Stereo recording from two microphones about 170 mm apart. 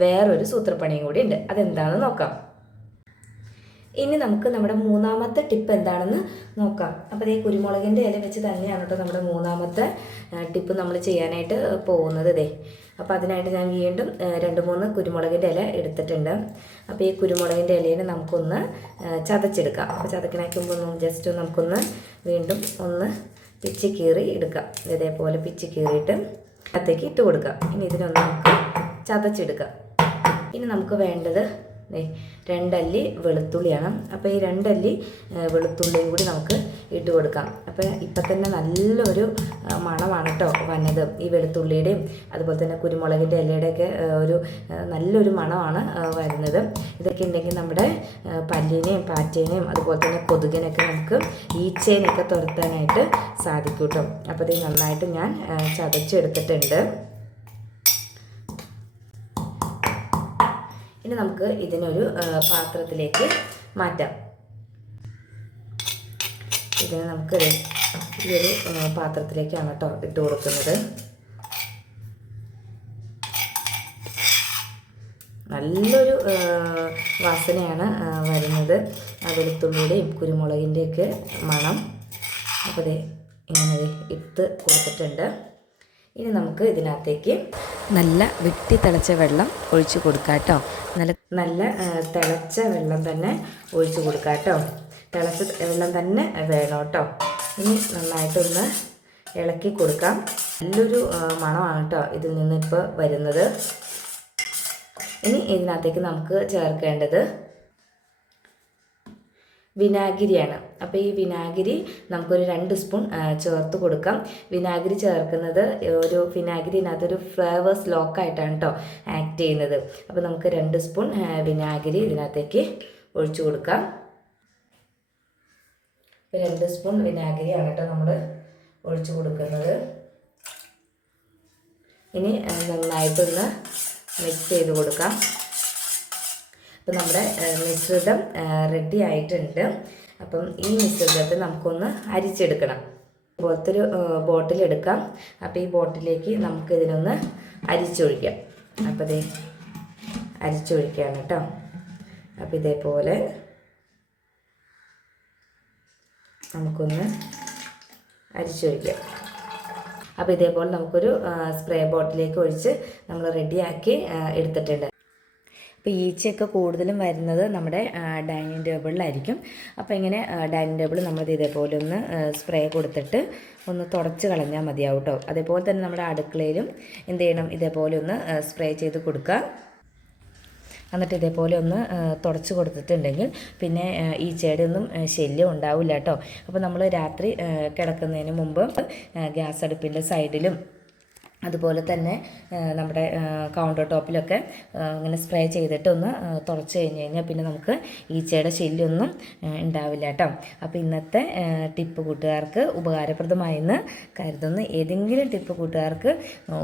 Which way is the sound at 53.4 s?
25° right (ahead or behind).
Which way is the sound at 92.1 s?
10° right (ahead or behind).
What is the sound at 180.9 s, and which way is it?
Speech, 5° left (ahead or behind).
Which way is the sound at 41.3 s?
10° right (ahead or behind).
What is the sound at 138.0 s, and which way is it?
Speech, 15° right (ahead or behind).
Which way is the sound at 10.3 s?
5° left (ahead or behind).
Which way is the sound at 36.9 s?
20° right (ahead or behind).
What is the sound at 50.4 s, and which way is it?
A woman's voice, 25° right (ahead or behind).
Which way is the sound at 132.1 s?
10° right (ahead or behind).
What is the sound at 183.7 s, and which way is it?
A woman's voice, 5° left (ahead or behind).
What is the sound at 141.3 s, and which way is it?
Speech, 10° right (ahead or behind).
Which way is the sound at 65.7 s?
Centre (ahead or behind).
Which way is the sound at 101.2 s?
20° right (ahead or behind).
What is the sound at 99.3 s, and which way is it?
Speech, 10° right (ahead or behind).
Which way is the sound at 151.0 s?
15° right (ahead or behind).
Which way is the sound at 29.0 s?
15° right (ahead or behind).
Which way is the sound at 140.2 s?
15° right (ahead or behind).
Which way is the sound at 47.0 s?
20° right (ahead or behind).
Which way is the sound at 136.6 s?
20° right (ahead or behind).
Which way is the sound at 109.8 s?
5° right (ahead or behind).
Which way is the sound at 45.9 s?
20° right (ahead or behind).